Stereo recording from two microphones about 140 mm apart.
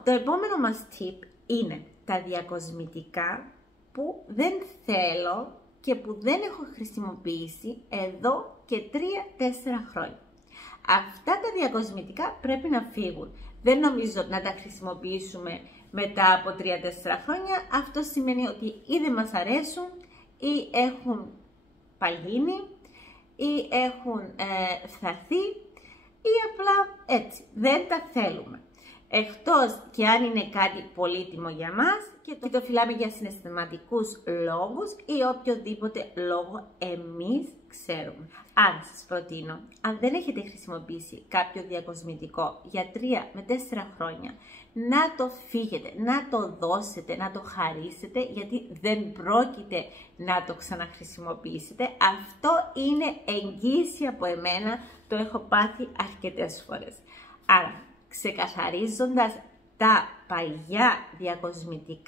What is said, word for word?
Το επόμενο μας tip είναι τα διακοσμητικά που δεν θέλω και που δεν έχω χρησιμοποιήσει εδώ και τρία τέσσερα χρόνια. Αυτά τα διακοσμητικά πρέπει να φύγουν. Δεν νομίζω να τα χρησιμοποιήσουμε μετά από τρία τέσσερα χρόνια. Αυτό σημαίνει ότι ή δεν μας αρέσουν ή έχουν παλίνει ή έχουν ε, φθαρθεί ή απλά έτσι, δεν τα θέλουμε. Εκτός και αν είναι κάτι πολύτιμο για μας και το, και το φυλάμε για συναισθηματικούς λόγους ή οποιοδήποτε λόγο εμείς ξέρουμε. Αν σας προτείνω, αν δεν έχετε χρησιμοποιήσει κάποιο διακοσμητικό για τρία με τέσσερα χρόνια, να το φύγετε, να το δώσετε, να το χαρίσετε, γιατί δεν πρόκειται να το ξαναχρησιμοποιήσετε. Αυτό είναι εγγύηση από εμένα, το έχω πάθει αρκετές φορές. Άρα, ξεκαθαρίζοντας τα παλιά διακοσμητικά,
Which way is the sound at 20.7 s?
20° left (ahead or behind).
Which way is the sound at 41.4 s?
20° left (ahead or behind).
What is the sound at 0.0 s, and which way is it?
A woman's voice, 20° left (ahead or behind).